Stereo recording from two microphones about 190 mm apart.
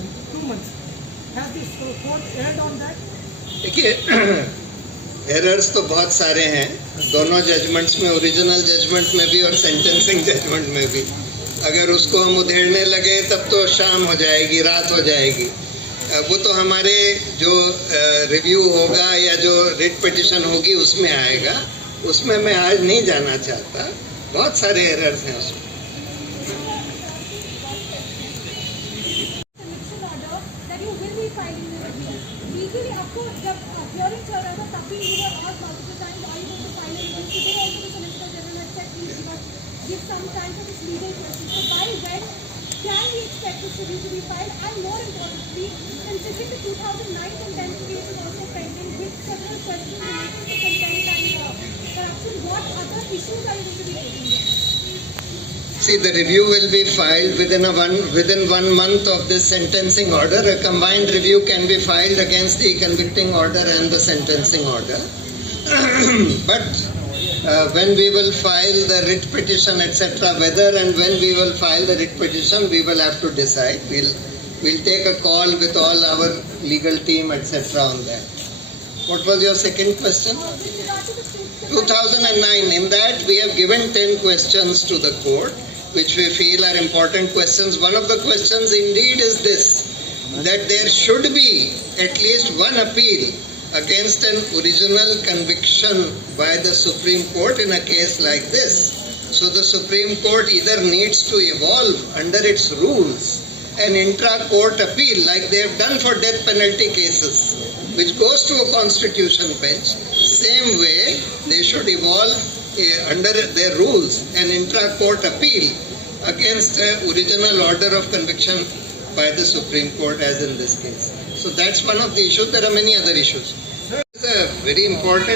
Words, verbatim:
two months. Has this court erred on that? देखिए errors तो बहुत सारे हैं दोनों जजमेंट्स में, ओरिजिनल जजमेंट में भी और सेंटेंसिंग जजमेंट में भी। अगर उसको हम उधेड़ने लगे तब तो शाम हो जाएगी, रात हो जाएगी। वो तो हमारे जो रिव्यू होगा या जो रिट पिटिशन होगी उसमें आएगा, उसमें मैं आज नहीं जाना चाहता। बहुत सारे एरर्स हैं उसमें। See, the review will be filed within a one within one month of this sentencing order. A combined review can be filed against the convicting order and the sentencing order. But uh, when we will file the writ petition, et cetera, whether and when we will file the writ petition, we will have to decide. We'll we'll take a call with all our legal team, et cetera, on that. What was your second question? two thousand nine. In that, we have given ten questions to the court, which we feel are important questions. One of the questions indeed is this, that there should be at least one appeal against an original conviction by the Supreme Court in a case like this. So the Supreme Court either needs to evolve under its rules an intra-court appeal like they have done for death penalty cases, which goes to a constitution bench. Same way, they should evolve uh, under their rules an intra-court appeal against an original order of conviction by the Supreme Court, as in this case. So that's one of the issues. There are many other issues. It's a very important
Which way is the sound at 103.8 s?
70° right (ahead or behind).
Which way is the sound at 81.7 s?
70° right (ahead or behind).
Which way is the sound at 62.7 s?
70° right (ahead or behind).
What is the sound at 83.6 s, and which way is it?
A man's voice, 70° right (ahead or behind).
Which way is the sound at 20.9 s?
70° right (ahead or behind).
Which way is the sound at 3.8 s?
75° right (ahead or behind).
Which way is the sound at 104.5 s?
70° right (ahead or behind).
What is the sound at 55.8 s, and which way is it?
A man's voice, 65° right (ahead or behind).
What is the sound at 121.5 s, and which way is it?
A man's voice, 70° right (ahead or behind).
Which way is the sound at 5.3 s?
90° right.